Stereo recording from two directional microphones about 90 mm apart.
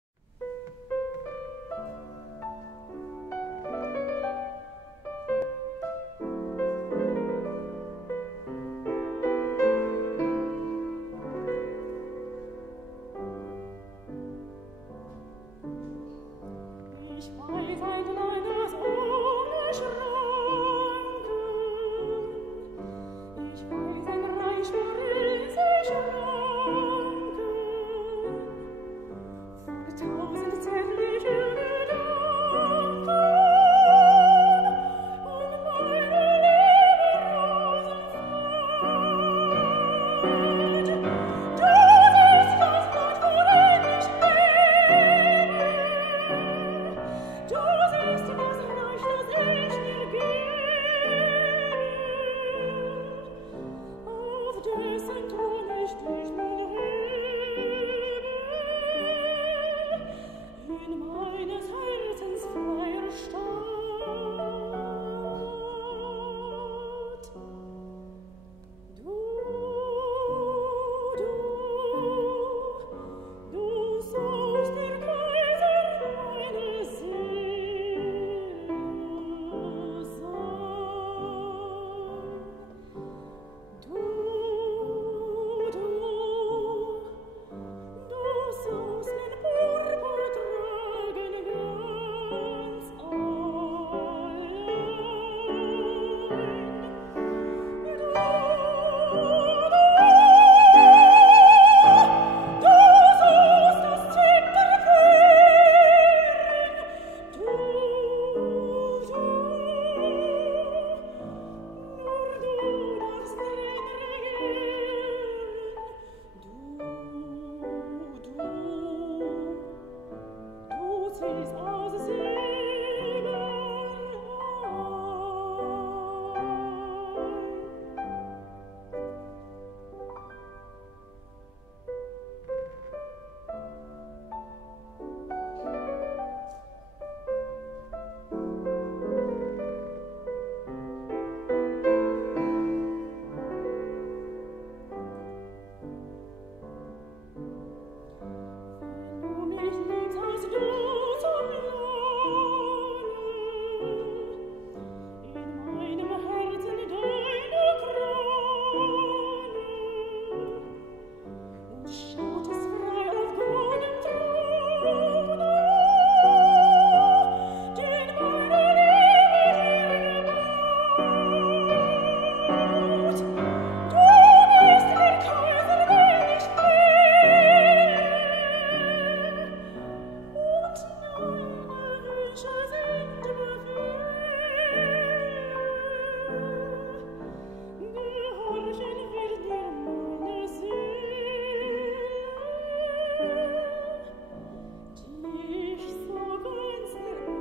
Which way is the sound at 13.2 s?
20° left (ahead or behind).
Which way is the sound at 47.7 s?
90° right.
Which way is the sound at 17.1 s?
55° right (ahead or behind).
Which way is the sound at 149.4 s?
60° right (ahead or behind).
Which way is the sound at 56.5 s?
80° right.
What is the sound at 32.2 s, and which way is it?
Opera, 50° right (ahead or behind).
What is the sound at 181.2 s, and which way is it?
Opera, 70° right (ahead or behind).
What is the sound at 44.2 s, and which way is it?
Music, 45° right (ahead or behind).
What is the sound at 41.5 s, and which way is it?
Music, 40° right (ahead or behind).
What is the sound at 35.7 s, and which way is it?
Music, 70° right (ahead or behind).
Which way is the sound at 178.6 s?
75° right (ahead or behind).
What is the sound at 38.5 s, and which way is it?
Music, 75° right (ahead or behind).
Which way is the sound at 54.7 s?
70° right (ahead or behind).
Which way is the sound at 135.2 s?
25° left (ahead or behind).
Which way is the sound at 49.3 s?
90° right.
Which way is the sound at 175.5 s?
90° right.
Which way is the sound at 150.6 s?
80° right.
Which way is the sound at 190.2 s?
90° right.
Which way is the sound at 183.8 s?
90° right.